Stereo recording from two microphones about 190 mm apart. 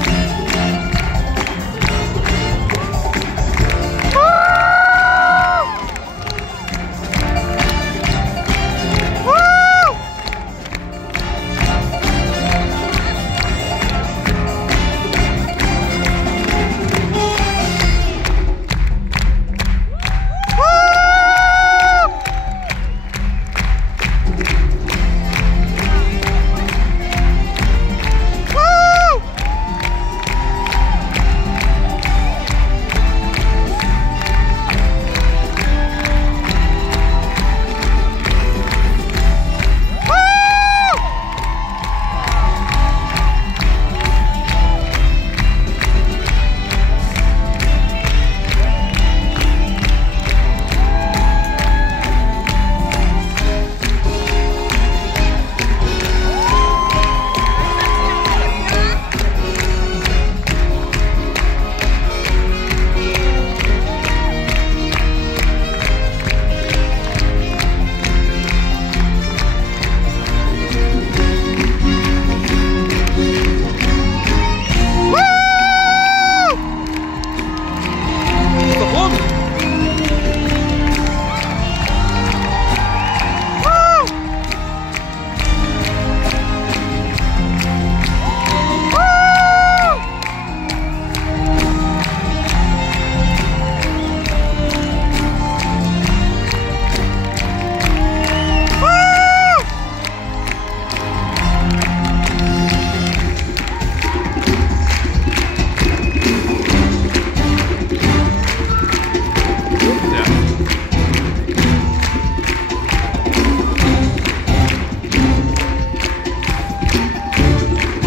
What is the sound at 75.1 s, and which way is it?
Music, centre (ahead or behind).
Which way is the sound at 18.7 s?
60° right (ahead or behind).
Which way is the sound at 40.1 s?
5° right (ahead or behind).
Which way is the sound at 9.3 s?
Centre (ahead or behind).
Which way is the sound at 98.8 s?
Centre (ahead or behind).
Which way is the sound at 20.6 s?
5° right (ahead or behind).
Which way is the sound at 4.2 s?
5° right (ahead or behind).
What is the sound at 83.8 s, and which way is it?
Music, 5° right (ahead or behind).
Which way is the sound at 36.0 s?
70° right (ahead or behind).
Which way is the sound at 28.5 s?
Centre (ahead or behind).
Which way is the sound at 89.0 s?
5° right (ahead or behind).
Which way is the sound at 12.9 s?
65° right (ahead or behind).